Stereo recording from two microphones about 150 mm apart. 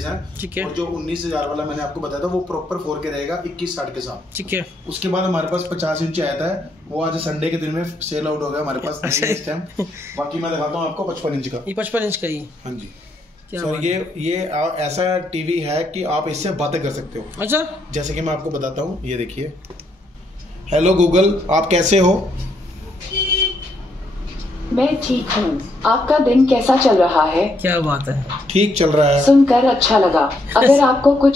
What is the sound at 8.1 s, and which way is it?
Speech, 10° right (ahead or behind).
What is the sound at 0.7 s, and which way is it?
Speech, 30° right (ahead or behind).